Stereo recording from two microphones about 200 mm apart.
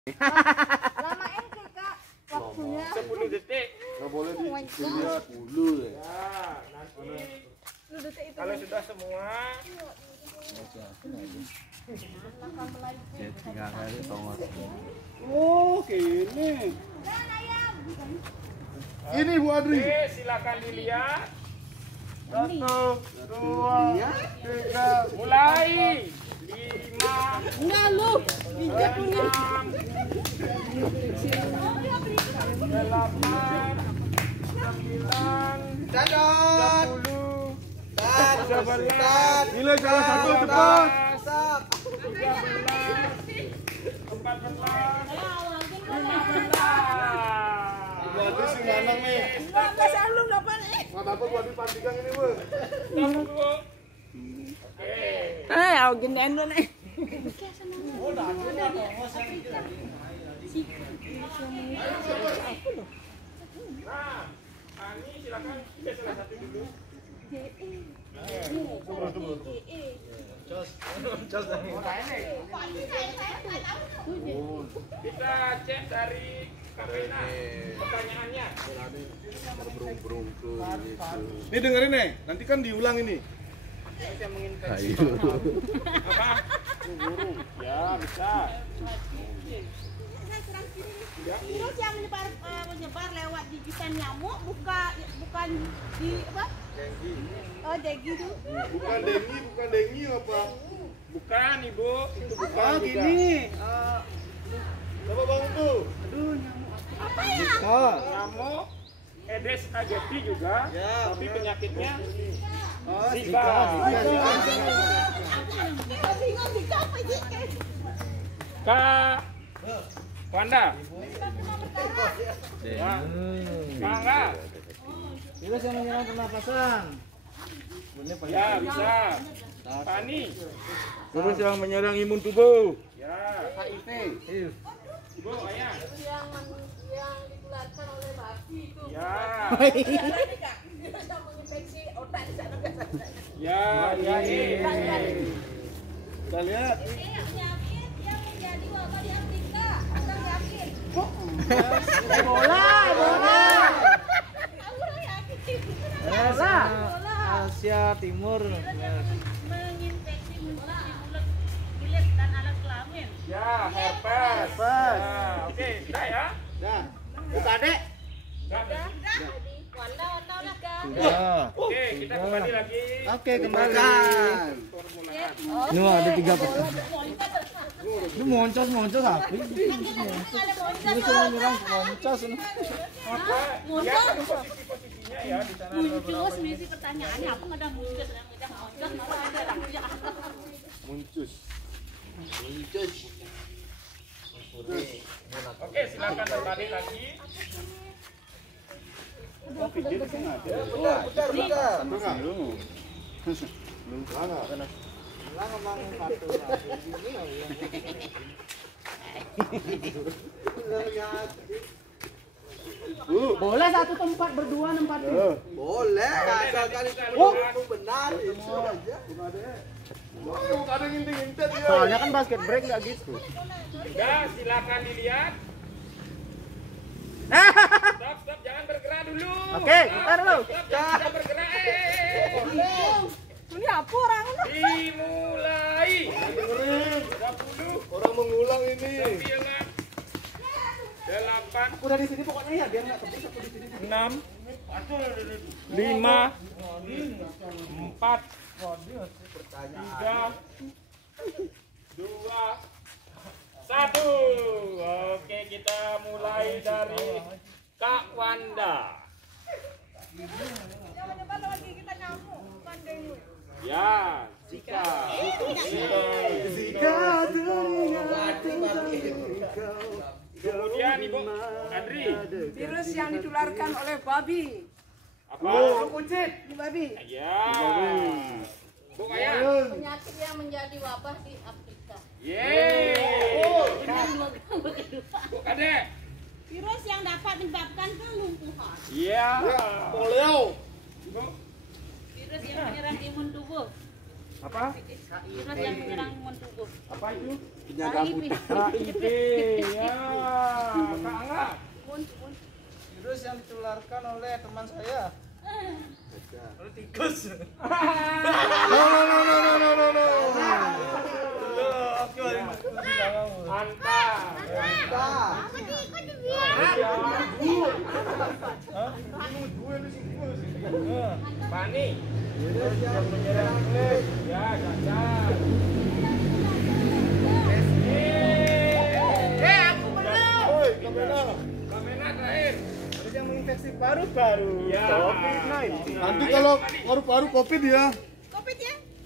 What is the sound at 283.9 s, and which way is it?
Speech, 30° right (ahead or behind).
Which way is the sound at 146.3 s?
40° left (ahead or behind).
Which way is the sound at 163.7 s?
10° right (ahead or behind).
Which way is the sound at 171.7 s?
55° left (ahead or behind).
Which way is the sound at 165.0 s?
15° right (ahead or behind).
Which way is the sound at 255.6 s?
25° right (ahead or behind).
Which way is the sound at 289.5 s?
30° left (ahead or behind).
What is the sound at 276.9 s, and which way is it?
Speech, 35° right (ahead or behind).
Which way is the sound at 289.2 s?
15° left (ahead or behind).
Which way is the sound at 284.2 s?
45° right (ahead or behind).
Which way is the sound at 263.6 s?
25° right (ahead or behind).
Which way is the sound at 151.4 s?
55° right (ahead or behind).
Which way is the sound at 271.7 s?
45° right (ahead or behind).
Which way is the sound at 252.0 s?
35° right (ahead or behind).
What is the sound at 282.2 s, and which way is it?
Speech, 55° right (ahead or behind).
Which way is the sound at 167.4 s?
50° right (ahead or behind).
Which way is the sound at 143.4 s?
30° right (ahead or behind).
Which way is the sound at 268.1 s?
45° right (ahead or behind).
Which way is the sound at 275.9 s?
10° left (ahead or behind).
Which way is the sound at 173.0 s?
60° right (ahead or behind).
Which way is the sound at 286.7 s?
30° right (ahead or behind).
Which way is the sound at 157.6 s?
45° right (ahead or behind).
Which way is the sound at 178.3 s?
50° right (ahead or behind).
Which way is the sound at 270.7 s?
40° right (ahead or behind).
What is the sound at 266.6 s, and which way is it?
Speech, 20° left (ahead or behind).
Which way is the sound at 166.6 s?
30° right (ahead or behind).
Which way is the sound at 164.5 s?
Centre (ahead or behind).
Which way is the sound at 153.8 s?
55° right (ahead or behind).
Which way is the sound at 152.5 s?
15° right (ahead or behind).